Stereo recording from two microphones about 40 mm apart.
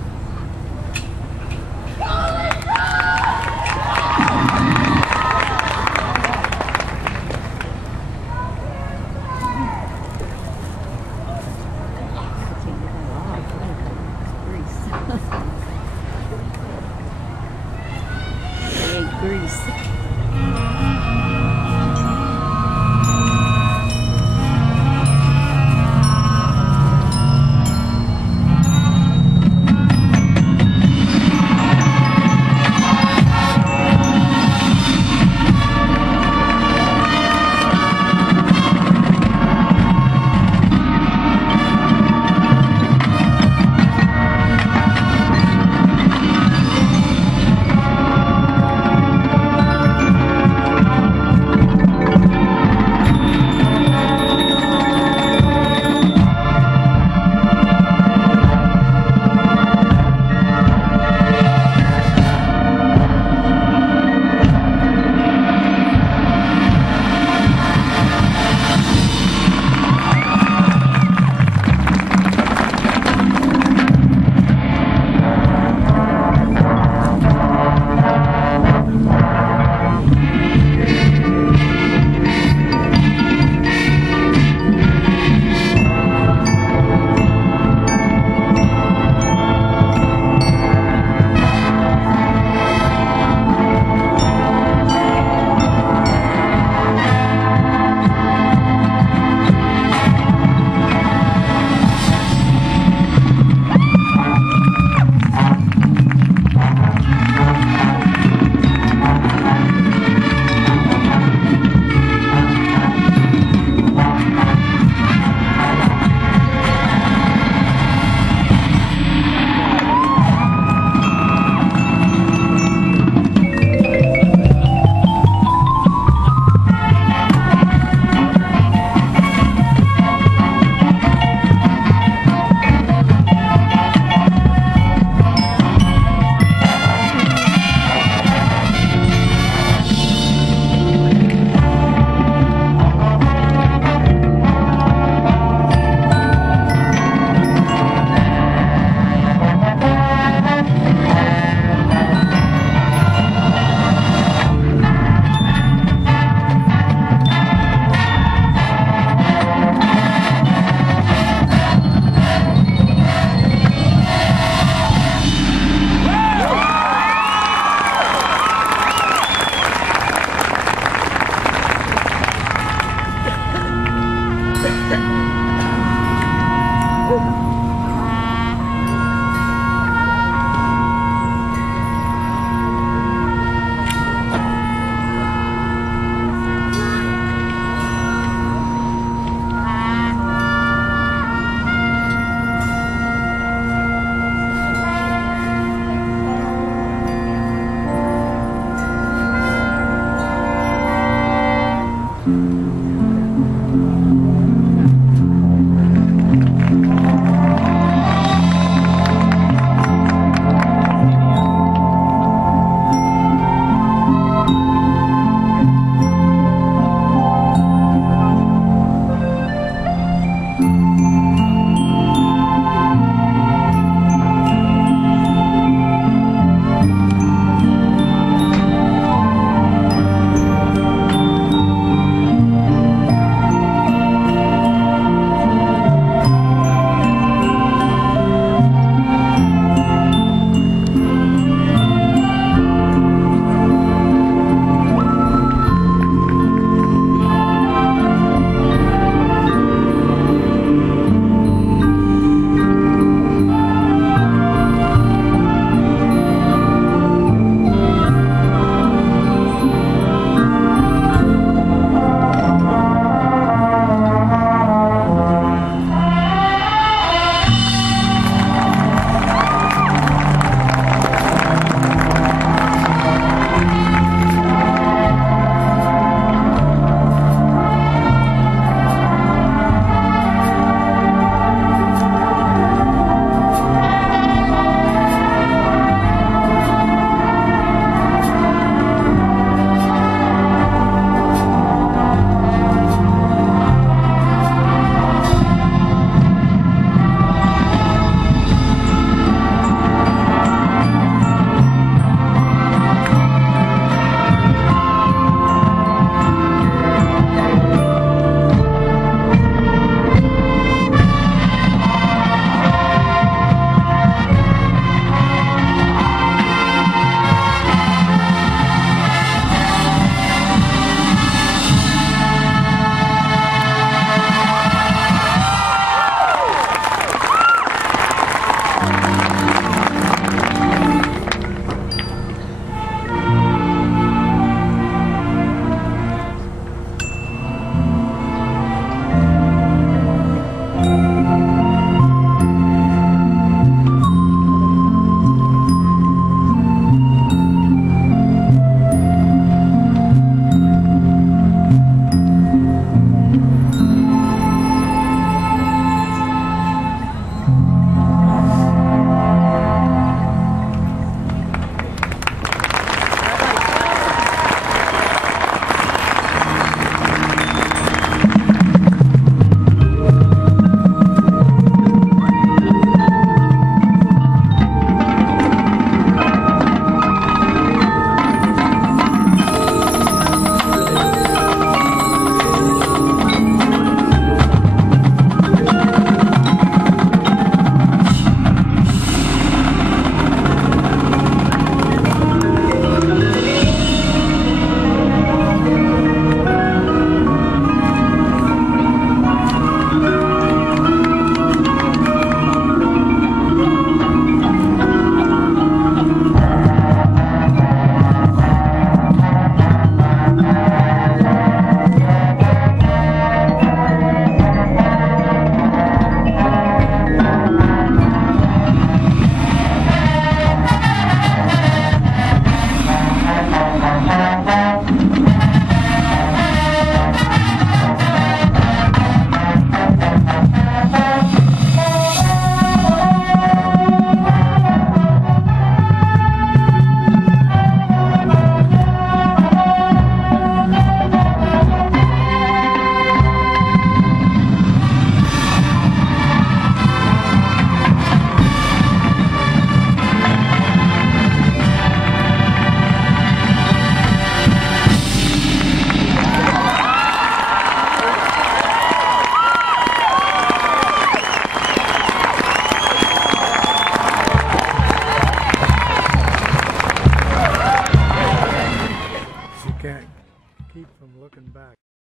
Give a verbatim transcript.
Grease. Can't keep from looking back.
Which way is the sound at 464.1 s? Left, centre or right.
Right.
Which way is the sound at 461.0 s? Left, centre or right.
Right.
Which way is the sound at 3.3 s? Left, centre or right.
Right.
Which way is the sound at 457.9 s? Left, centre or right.
Right.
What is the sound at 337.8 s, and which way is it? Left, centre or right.
Music, centre.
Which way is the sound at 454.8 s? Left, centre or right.
Centre.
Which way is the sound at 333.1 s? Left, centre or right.
Right.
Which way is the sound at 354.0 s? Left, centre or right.
Right.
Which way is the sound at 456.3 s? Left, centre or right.
Centre.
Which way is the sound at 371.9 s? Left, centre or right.
Right.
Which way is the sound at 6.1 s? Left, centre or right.
Left.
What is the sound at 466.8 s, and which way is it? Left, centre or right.
Applause, left.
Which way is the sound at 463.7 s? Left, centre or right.
Right.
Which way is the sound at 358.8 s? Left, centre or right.
Centre.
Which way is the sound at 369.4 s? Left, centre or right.
Centre.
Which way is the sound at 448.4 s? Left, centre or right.
Centre.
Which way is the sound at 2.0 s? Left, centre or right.
Right.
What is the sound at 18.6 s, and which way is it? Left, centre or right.
Vehicle, right.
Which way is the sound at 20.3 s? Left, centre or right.
Right.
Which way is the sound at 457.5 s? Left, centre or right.
Right.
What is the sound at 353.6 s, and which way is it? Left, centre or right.
Music, right.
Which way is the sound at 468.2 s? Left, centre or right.
Right.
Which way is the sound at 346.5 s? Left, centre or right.
Right.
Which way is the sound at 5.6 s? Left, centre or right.
Left.